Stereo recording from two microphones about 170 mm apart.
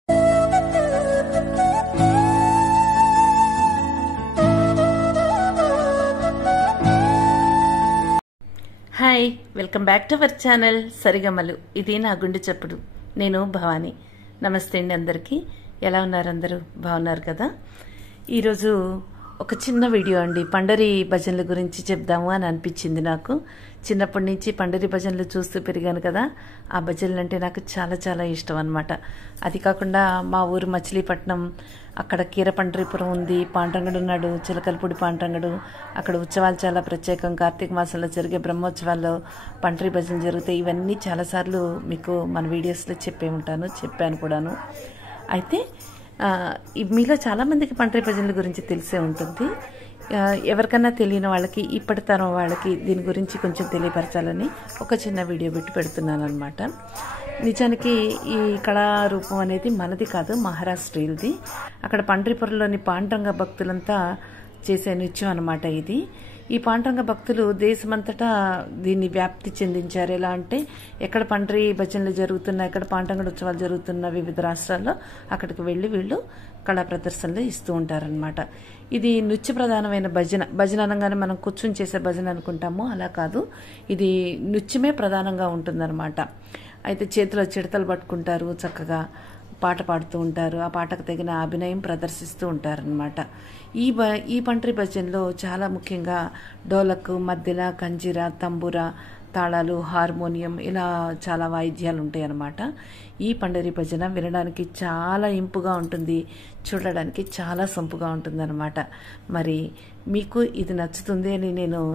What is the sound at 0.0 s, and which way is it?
Flute, centre (ahead or behind).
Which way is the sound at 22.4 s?
5° left (ahead or behind).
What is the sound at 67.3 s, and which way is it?
A woman's voice, 10° left (ahead or behind).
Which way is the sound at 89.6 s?
Centre (ahead or behind).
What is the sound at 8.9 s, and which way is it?
A woman's voice, 20° left (ahead or behind).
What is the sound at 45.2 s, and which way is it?
A woman's voice, 10° right (ahead or behind).